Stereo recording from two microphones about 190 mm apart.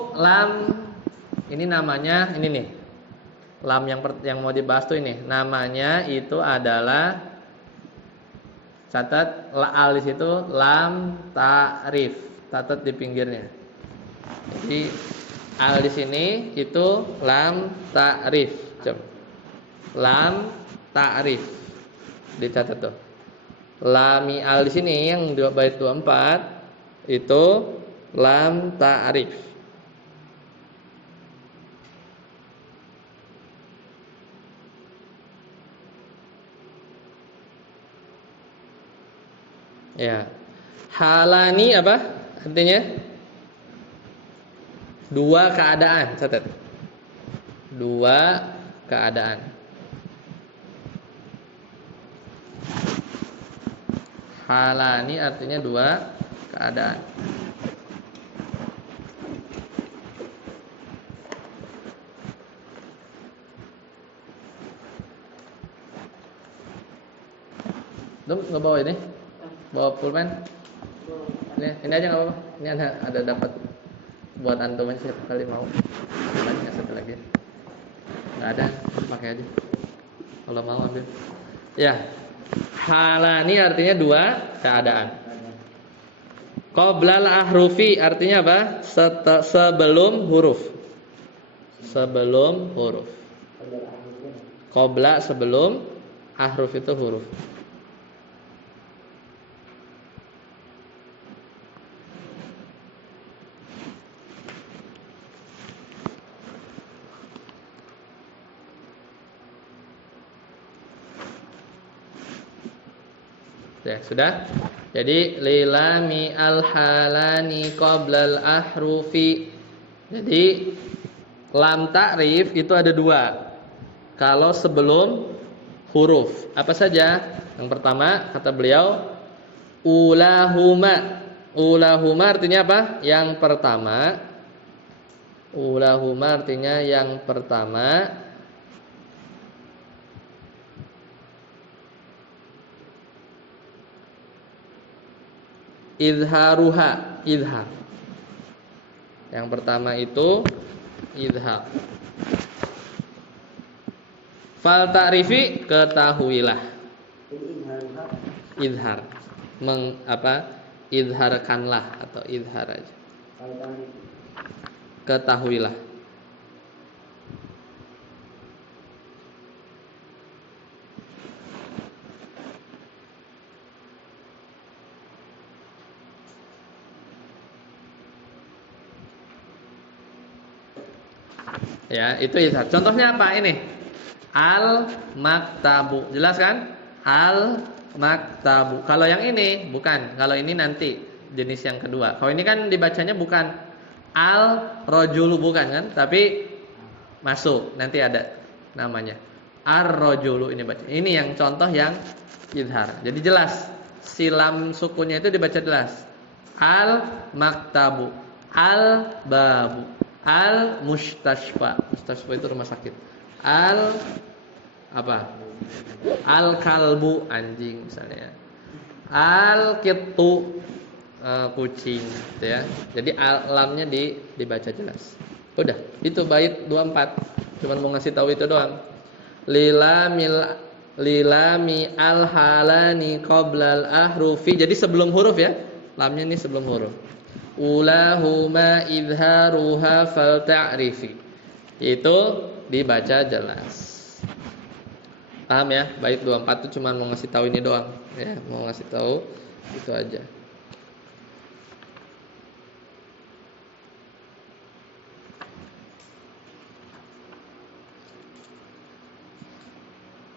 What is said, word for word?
lam ini namanya ini nih. Lam yang per, yang mau dibahas tuh ini. Namanya itu adalah, catat al di situ lam ta'rif. Catat di pinggirnya. Jadi al di sini itu lam ta'rif. Lam ta'rif. Dicatat tuh. Lam al di sini yang dua bait dua puluh empat itu lam ta'rif. Ya. Halani apa artinya? Dua keadaan, catat. Dua keadaan. Halani artinya dua keadaan. Dum nggak bawa ini? Bawa pulpen? Ini, ini aja nggak apa-apa. Ini ada ada dapat buat antum aja siapa kali mau. Banyak satu lagi. Nggak ada, pakai aja. Kalau mau ambil. Ya, halani artinya dua keadaan. Qoblal ahrufi artinya apa? Sete, sebelum huruf. Sebelum huruf. Qobla sebelum, ahruf itu huruf. Ya, sudah. Jadi lilami al-halani qoblal ahrufi. Jadi lam ta'rif itu ada dua. Kalau sebelum huruf, apa saja? Yang pertama kata beliau ulahuma. Ulahuma artinya apa? Yang pertama. Ulahuma artinya yang pertama. Izharuha, izhar. Yang pertama itu izhar. Fal ta'rifi, ketahuilah. Izhar. Meng apa? Izharkanlah atau izhar aja. Ketahuilah. Ya, itu izhar. Contohnya apa ini? Al maktabu. Jelas kan? Al maktabu. Kalau yang ini bukan. Kalau ini nanti jenis yang kedua. Kalau ini kan dibacanya bukan al rojulu, bukan kan? Tapi masuk. Nanti ada namanya. Ar rojulu ini baca. Ini yang contoh yang izhar. Jadi jelas. Silam sukunnya itu dibaca jelas. Al maktabu. Al babu. Al mustashfa. Mustashfa itu rumah sakit. Al apa? Al kalbu, anjing misalnya. Al kitu, uh, kucing, gitu ya. Jadi al lamnya di dibaca jelas. Udah, itu bait dua puluh empat. Cuman mau ngasih tahu itu doang. Lilamil lilami al halani qoblal ahrufi. Jadi sebelum huruf ya. Lamnya ini sebelum huruf. Ulahuma izharuha fal ta'rifi. Itu dibaca jelas. Paham ya? Bait dua puluh empat itu cuma mau ngasih tahu ini doang ya, mau ngasih tahu itu aja.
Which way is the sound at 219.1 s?
90° left.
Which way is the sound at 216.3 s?
90° left.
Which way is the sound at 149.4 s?
90° left.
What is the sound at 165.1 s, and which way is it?
Speech, 90° left.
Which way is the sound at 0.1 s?
65° left (ahead or behind).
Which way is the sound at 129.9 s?
90° left.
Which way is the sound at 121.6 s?
80° left.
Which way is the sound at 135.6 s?
90° left.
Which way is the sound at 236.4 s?
65° left (ahead or behind).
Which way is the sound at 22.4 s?
90° left.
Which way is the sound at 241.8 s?
90° left.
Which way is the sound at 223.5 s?
90° left.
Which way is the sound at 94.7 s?
90° left.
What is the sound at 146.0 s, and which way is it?
Speech, 90° left.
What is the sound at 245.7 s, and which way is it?
Mantra, 90° left.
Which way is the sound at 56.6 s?
55° left (ahead or behind).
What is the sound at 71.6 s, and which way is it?
A man's voice, 60° left (ahead or behind).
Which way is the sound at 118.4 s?
90° left.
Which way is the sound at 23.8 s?
90° left.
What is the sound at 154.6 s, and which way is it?
Speech, 90° left.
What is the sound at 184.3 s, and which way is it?
Speech, 90° left.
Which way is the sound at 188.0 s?
90° left.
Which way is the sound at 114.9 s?
90° left.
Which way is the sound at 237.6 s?
90° left.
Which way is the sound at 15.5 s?
85° left.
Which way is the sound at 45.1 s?
90° left.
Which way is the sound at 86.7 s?
90° left.